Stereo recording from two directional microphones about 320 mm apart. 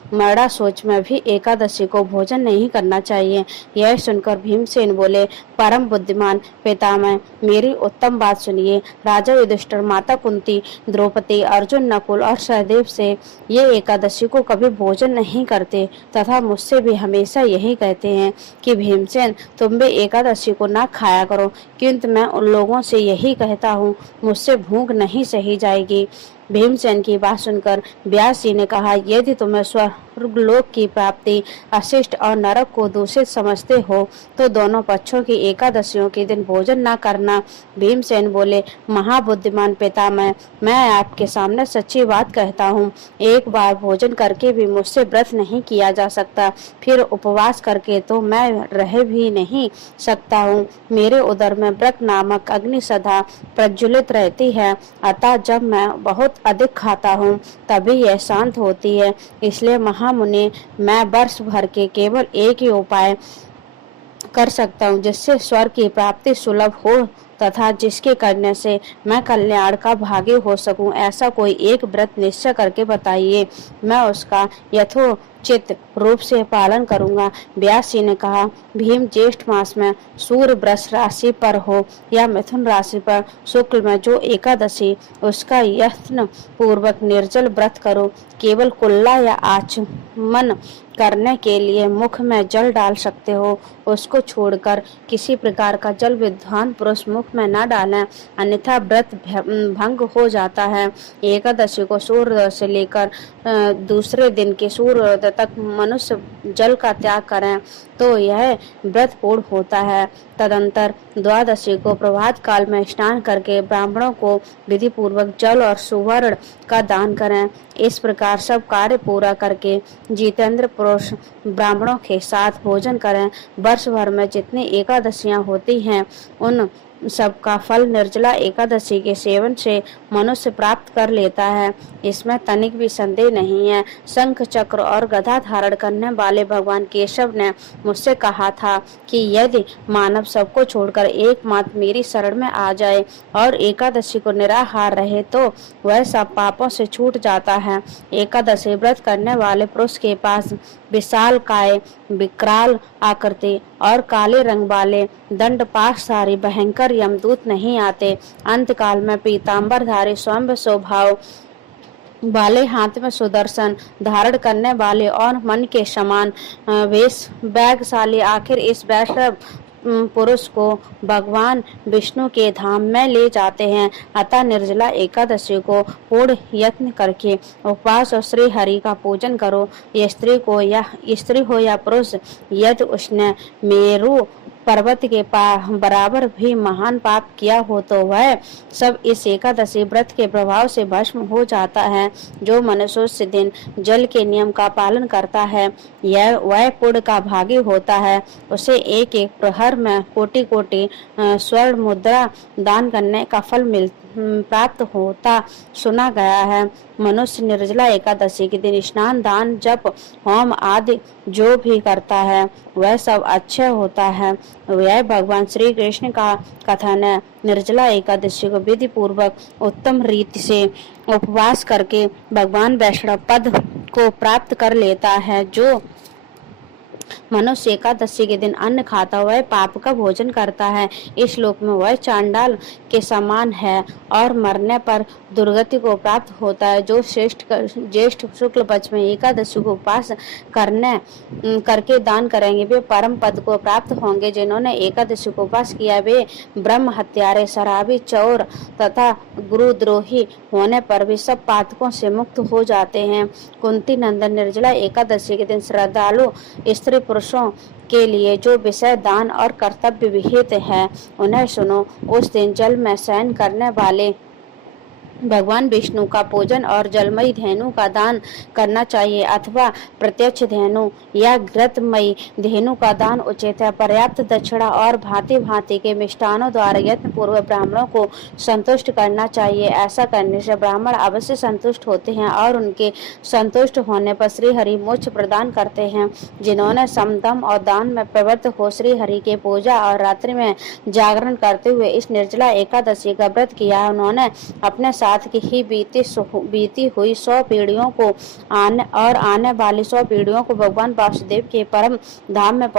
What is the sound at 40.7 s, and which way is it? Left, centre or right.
A woman's voice, centre.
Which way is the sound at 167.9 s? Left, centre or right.
Centre.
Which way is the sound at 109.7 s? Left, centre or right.
Centre.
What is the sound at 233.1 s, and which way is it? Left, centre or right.
A woman's voice, centre.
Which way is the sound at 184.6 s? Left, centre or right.
Centre.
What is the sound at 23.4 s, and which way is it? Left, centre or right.
A woman's voice, centre.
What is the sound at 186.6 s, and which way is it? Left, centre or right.
A woman's voice, centre.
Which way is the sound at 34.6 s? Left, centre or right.
Centre.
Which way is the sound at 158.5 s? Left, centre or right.
Centre.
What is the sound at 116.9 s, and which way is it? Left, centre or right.
A woman's voice, centre.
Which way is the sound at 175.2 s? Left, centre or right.
Centre.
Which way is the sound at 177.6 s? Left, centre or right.
Centre.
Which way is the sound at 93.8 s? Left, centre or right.
Centre.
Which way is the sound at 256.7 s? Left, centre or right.
Centre.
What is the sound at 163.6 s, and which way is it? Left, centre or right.
Speech, centre.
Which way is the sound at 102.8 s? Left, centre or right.
Right.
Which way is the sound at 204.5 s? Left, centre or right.
Centre.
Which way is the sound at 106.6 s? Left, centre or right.
Centre.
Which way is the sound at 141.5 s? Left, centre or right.
Centre.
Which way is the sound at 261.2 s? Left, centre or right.
Centre.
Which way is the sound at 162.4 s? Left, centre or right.
Centre.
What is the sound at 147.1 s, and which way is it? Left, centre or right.
A woman's voice, right.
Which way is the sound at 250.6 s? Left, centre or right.
Centre.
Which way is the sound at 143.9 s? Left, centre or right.
Centre.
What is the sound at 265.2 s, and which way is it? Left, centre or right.
A woman's voice, right.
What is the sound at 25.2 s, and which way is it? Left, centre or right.
A woman's voice, centre.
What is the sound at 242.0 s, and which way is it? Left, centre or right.
A woman's voice, centre.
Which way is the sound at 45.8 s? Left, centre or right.
Centre.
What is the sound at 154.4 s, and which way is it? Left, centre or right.
A woman's voice, right.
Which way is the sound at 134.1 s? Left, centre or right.
Centre.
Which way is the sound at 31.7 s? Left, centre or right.
Centre.